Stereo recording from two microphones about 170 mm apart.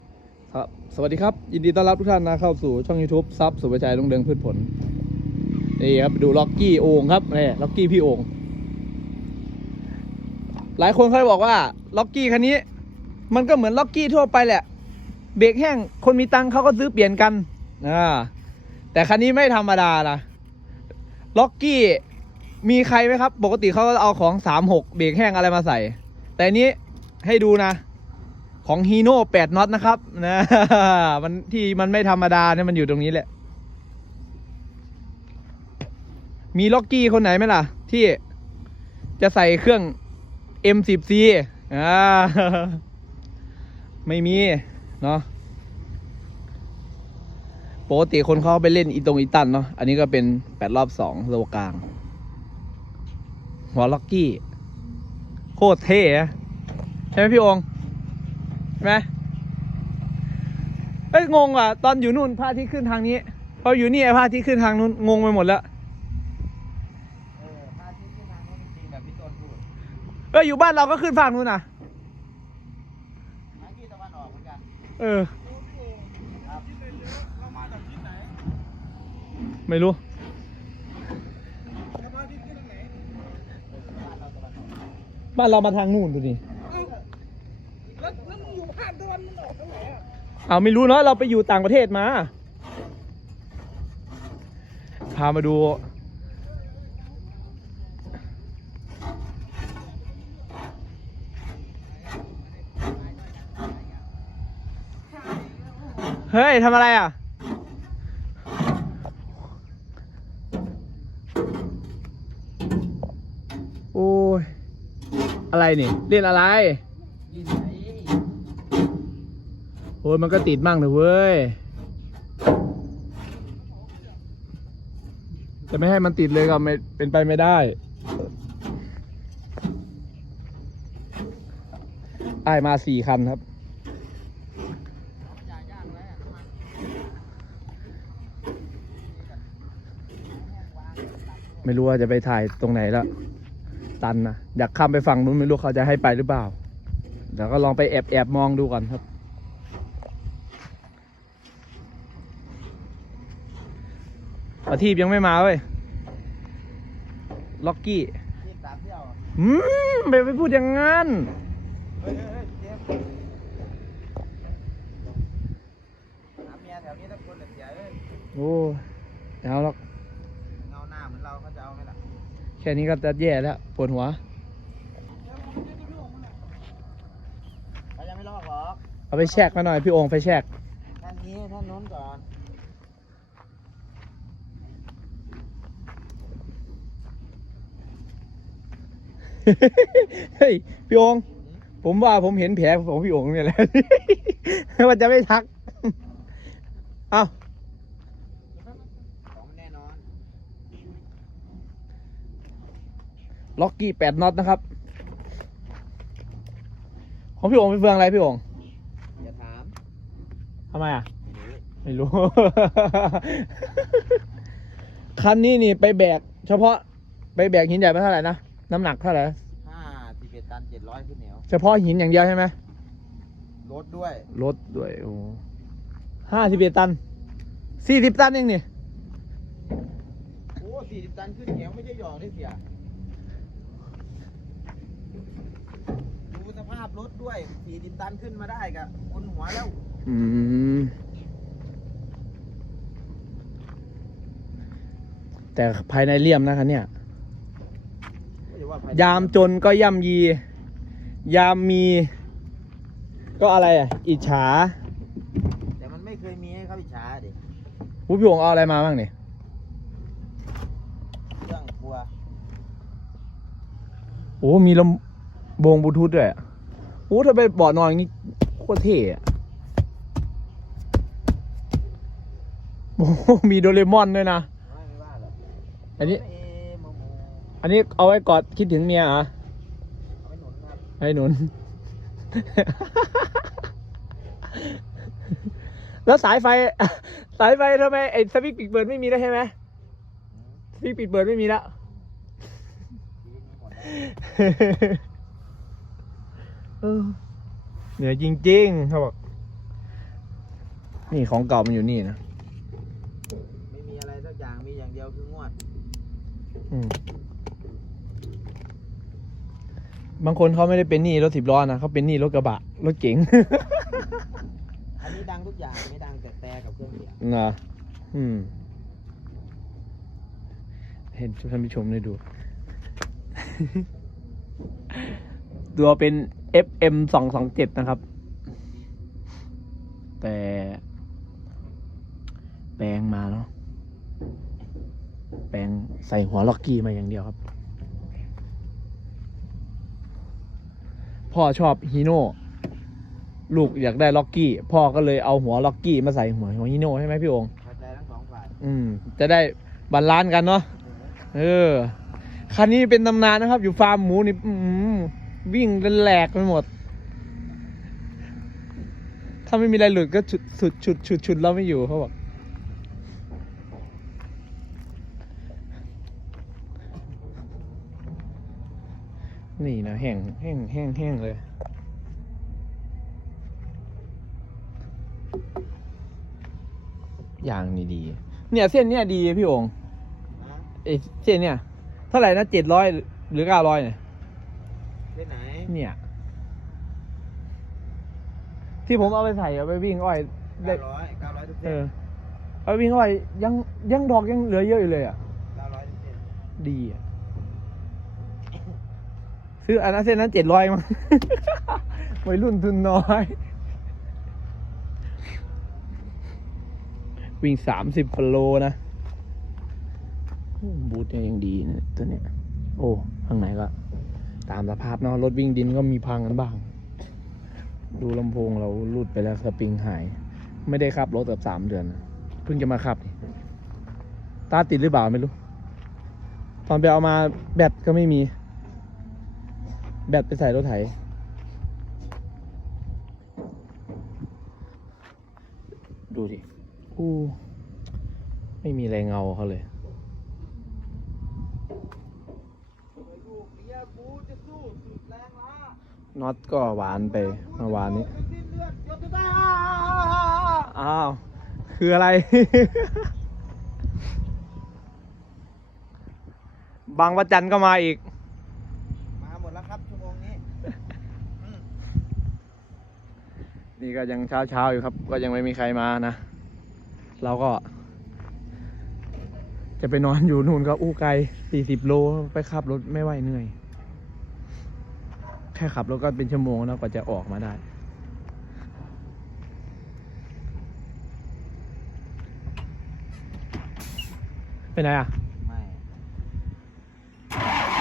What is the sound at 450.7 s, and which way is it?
Speech, 10° left (ahead or behind).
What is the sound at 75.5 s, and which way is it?
Vehicle, 60° right (ahead or behind).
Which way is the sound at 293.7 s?
15° left (ahead or behind).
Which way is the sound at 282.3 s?
20° left (ahead or behind).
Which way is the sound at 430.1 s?
20° left (ahead or behind).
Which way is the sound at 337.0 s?
5° left (ahead or behind).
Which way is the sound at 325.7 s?
15° left (ahead or behind).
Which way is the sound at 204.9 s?
55° right (ahead or behind).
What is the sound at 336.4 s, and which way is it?
Speech, 25° left (ahead or behind).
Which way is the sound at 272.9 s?
20° left (ahead or behind).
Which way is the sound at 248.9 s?
15° left (ahead or behind).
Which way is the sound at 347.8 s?
Centre (ahead or behind).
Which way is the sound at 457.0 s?
5° left (ahead or behind).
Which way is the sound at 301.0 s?
15° left (ahead or behind).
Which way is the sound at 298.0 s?
10° left (ahead or behind).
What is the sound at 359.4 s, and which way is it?
Speech, centre (ahead or behind).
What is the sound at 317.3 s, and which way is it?
Speech, 20° left (ahead or behind).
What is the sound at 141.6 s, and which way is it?
Speech, 20° left (ahead or behind).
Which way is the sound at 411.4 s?
30° left (ahead or behind).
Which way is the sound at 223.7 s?
Centre (ahead or behind).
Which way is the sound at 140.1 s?
50° right (ahead or behind).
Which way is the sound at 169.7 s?
55° right (ahead or behind).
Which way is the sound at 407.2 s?
5° left (ahead or behind).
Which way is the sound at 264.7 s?
20° left (ahead or behind).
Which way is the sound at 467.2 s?
5° left (ahead or behind).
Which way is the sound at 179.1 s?
20° left (ahead or behind).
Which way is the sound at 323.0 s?
10° left (ahead or behind).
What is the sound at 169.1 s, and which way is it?
Vehicle, 55° right (ahead or behind).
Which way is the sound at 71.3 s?
15° right (ahead or behind).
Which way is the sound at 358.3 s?
65° left (ahead or behind).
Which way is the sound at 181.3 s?
20° left (ahead or behind).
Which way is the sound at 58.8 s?
Centre (ahead or behind).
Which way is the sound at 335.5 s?
15° left (ahead or behind).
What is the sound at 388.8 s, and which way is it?
A man's voice, 20° right (ahead or behind).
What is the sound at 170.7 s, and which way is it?
Vehicle, centre (ahead or behind).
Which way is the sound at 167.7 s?
55° right (ahead or behind).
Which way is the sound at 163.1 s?
70° left (ahead or behind).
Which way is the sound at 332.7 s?
5° right (ahead or behind).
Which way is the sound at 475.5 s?
10° right (ahead or behind).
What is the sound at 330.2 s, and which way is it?
Speech, centre (ahead or behind).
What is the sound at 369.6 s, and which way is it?
Speech, 5° left (ahead or behind).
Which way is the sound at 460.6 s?
5° right (ahead or behind).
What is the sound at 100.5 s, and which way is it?
Wild animals, centre (ahead or behind).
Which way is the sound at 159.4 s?
Centre (ahead or behind).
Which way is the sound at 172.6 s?
10° left (ahead or behind).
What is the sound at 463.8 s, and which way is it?
Speech, 10° right (ahead or behind).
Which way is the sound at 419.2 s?
20° left (ahead or behind).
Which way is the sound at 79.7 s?
5° left (ahead or behind).